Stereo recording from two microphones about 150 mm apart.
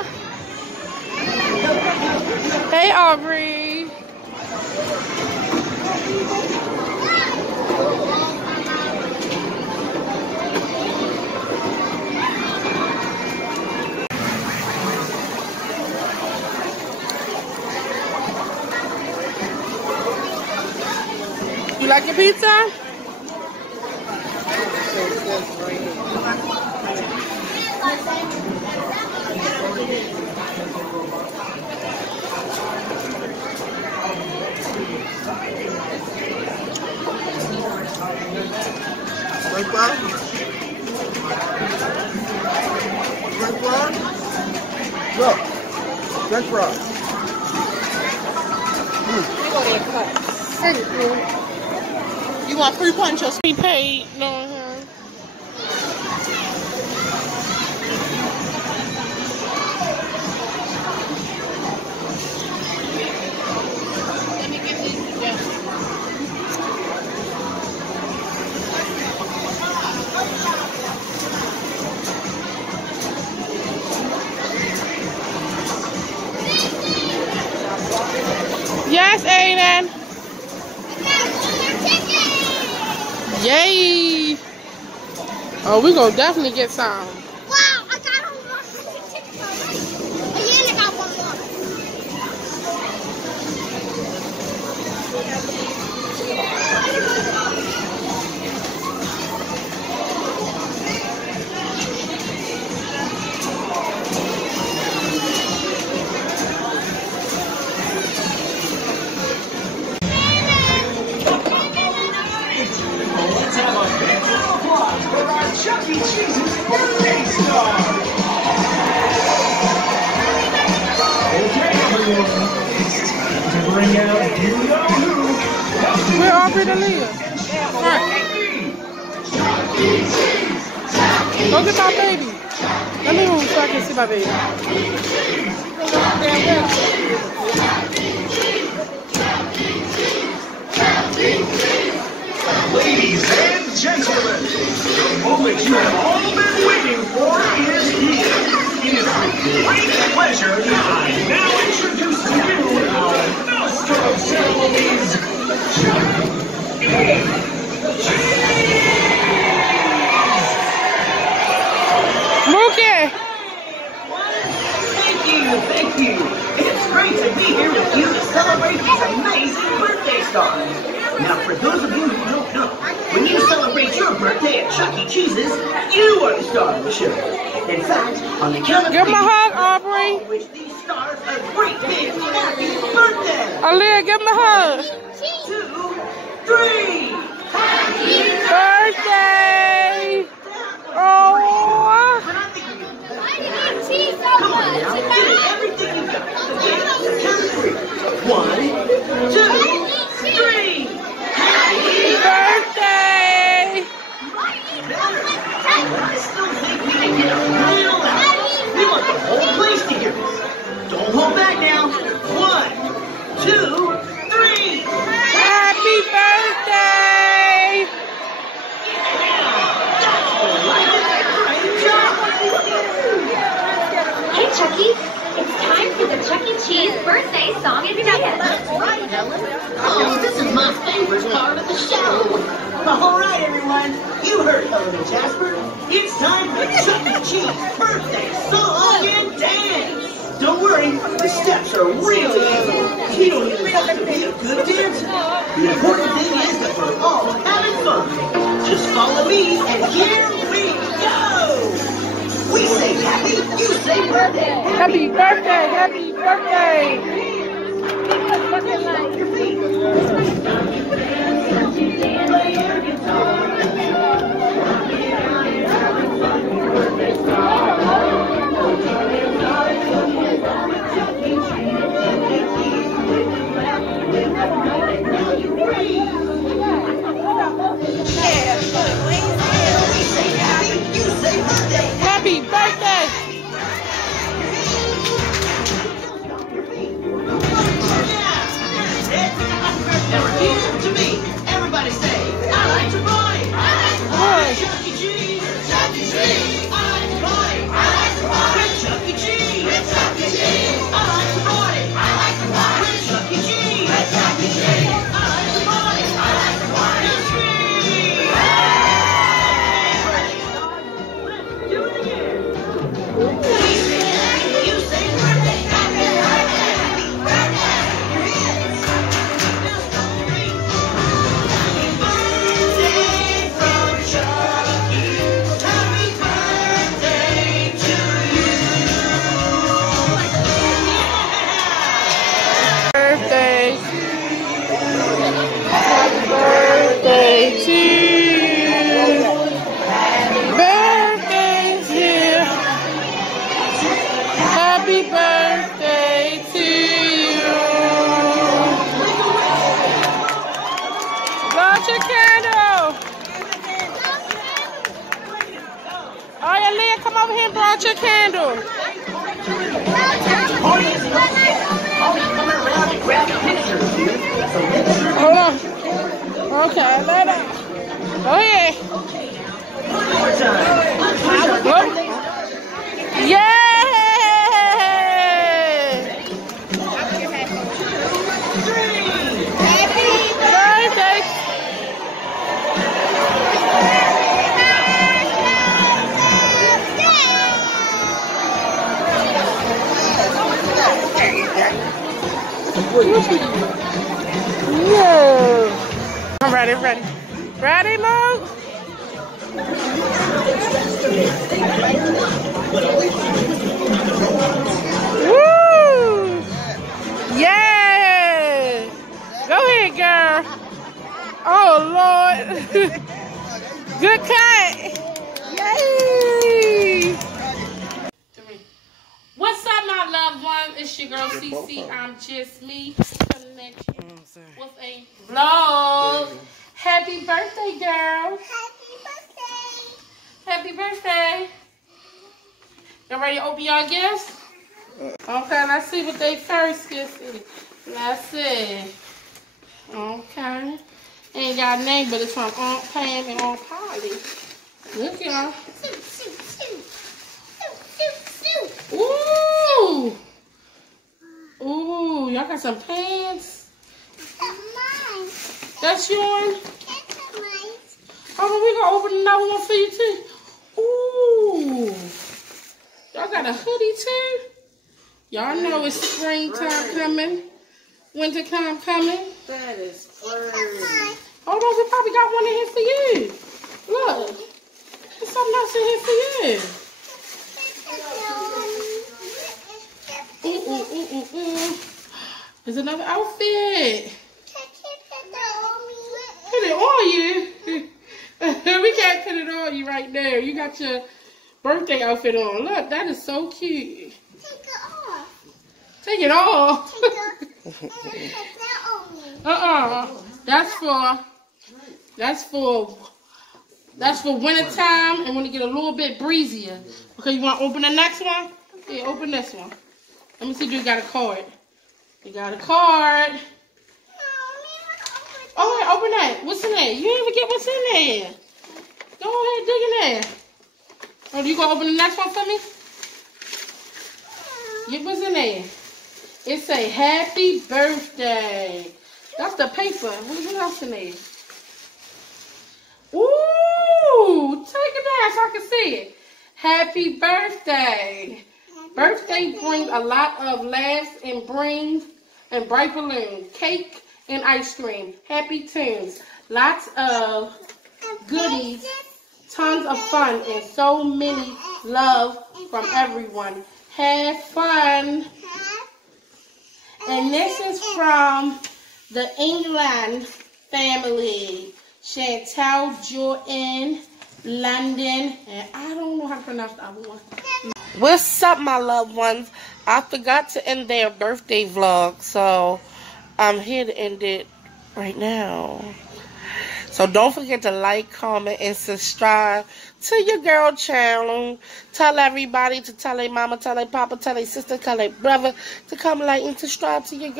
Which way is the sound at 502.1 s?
Centre (ahead or behind).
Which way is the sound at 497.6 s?
15° left (ahead or behind).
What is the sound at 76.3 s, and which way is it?
Children playing, centre (ahead or behind).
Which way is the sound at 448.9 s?
Centre (ahead or behind).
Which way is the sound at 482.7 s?
5° left (ahead or behind).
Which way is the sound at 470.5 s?
25° left (ahead or behind).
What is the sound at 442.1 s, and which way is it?
Speech, 25° left (ahead or behind).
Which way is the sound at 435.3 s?
Centre (ahead or behind).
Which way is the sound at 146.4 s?
Centre (ahead or behind).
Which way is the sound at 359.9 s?
Centre (ahead or behind).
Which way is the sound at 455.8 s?
30° left (ahead or behind).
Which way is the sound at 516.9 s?
5° left (ahead or behind).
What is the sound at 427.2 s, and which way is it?
Babbling, centre (ahead or behind).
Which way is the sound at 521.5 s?
Centre (ahead or behind).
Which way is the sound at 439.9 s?
Centre (ahead or behind).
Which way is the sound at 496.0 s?
Centre (ahead or behind).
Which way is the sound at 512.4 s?
5° left (ahead or behind).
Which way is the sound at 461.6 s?
Centre (ahead or behind).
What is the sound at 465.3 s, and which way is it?
A woman's voice, centre (ahead or behind).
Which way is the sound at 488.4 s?
5° left (ahead or behind).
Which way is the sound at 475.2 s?
10° left (ahead or behind).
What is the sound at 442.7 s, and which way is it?
A child's voice, 5° left (ahead or behind).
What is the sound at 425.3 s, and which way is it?
Female singing, 15° left (ahead or behind).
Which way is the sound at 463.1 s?
25° left (ahead or behind).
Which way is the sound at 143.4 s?
25° left (ahead or behind).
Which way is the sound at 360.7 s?
15° left (ahead or behind).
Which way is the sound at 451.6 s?
30° left (ahead or behind).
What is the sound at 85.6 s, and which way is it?
Speech, centre (ahead or behind).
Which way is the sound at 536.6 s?
Centre (ahead or behind).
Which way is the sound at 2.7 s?
15° right (ahead or behind).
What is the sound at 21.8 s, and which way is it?
Speech, 20° right (ahead or behind).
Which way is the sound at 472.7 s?
5° left (ahead or behind).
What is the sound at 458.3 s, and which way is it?
Speech, 30° left (ahead or behind).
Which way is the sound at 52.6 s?
Centre (ahead or behind).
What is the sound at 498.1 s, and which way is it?
A woman's voice, centre (ahead or behind).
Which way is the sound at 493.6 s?
Centre (ahead or behind).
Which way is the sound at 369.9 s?
15° right (ahead or behind).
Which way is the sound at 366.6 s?
40° left (ahead or behind).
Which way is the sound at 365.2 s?
35° left (ahead or behind).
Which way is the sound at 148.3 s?
Centre (ahead or behind).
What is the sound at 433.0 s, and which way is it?
A child's voice, centre (ahead or behind).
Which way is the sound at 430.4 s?
Centre (ahead or behind).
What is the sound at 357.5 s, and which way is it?
Speech, centre (ahead or behind).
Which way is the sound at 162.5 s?
Centre (ahead or behind).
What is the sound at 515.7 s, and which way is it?
A woman's voice, 10° left (ahead or behind).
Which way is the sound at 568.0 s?
Centre (ahead or behind).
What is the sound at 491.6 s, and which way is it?
A woman's voice, 5° left (ahead or behind).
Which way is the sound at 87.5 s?
Centre (ahead or behind).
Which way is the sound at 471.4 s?
10° left (ahead or behind).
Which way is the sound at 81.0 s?
Centre (ahead or behind).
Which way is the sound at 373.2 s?
5° right (ahead or behind).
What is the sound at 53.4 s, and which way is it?
A woman's voice, 35° right (ahead or behind).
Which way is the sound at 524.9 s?
5° left (ahead or behind).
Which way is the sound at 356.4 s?
10° left (ahead or behind).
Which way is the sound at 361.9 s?
5° right (ahead or behind).